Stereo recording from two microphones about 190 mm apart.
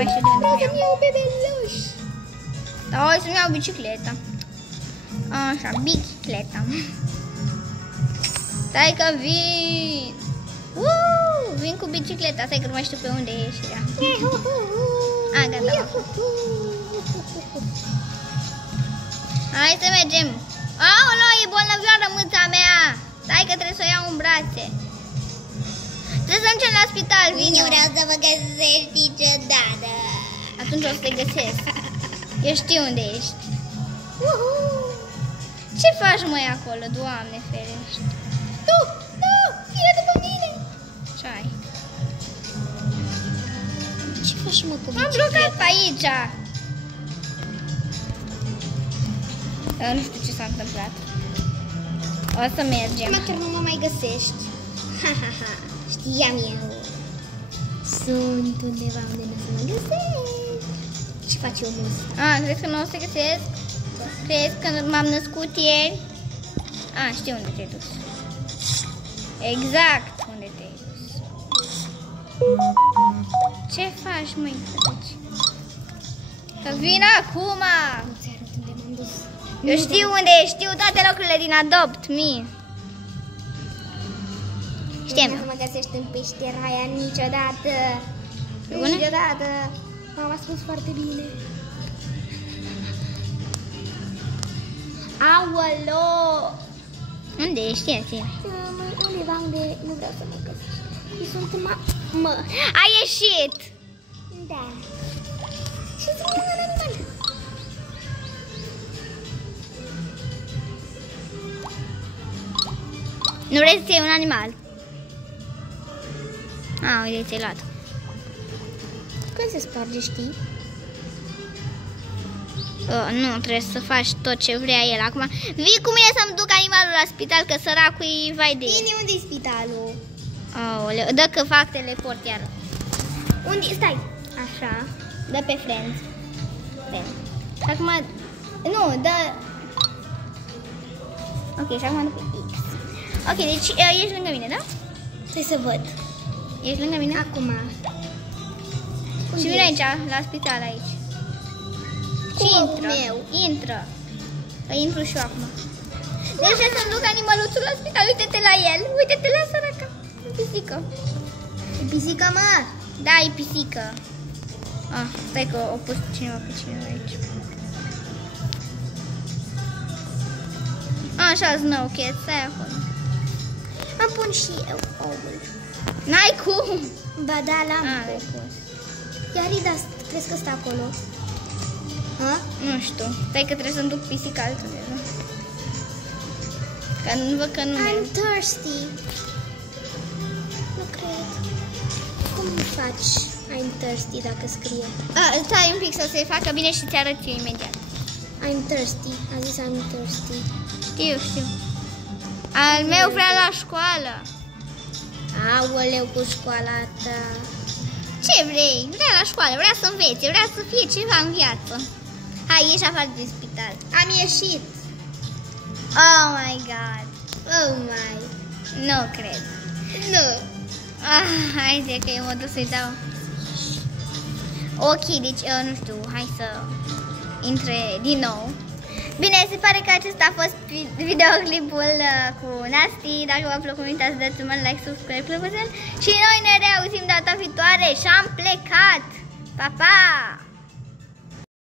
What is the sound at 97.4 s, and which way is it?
Speech, 5° right (ahead or behind).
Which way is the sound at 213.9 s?
50° right (ahead or behind).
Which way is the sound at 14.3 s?
45° right (ahead or behind).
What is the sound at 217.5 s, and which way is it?
Speech, 45° right (ahead or behind).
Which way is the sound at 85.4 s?
50° right (ahead or behind).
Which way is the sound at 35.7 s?
Centre (ahead or behind).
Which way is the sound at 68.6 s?
75° right (ahead or behind).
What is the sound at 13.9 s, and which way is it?
Speech, 45° right (ahead or behind).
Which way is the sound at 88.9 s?
55° right (ahead or behind).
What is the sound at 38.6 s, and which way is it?
Music, 45° right (ahead or behind).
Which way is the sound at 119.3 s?
60° right (ahead or behind).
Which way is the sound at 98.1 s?
50° right (ahead or behind).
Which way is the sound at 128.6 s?
60° right (ahead or behind).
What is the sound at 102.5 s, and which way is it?
Speech, centre (ahead or behind).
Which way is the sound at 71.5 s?
70° right (ahead or behind).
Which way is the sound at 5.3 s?
Centre (ahead or behind).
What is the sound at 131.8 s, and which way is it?
Speech, 20° right (ahead or behind).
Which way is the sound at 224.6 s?
5° right (ahead or behind).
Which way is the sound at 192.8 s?
55° right (ahead or behind).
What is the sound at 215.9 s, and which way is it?
A woman's voice, 15° right (ahead or behind).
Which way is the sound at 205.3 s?
55° right (ahead or behind).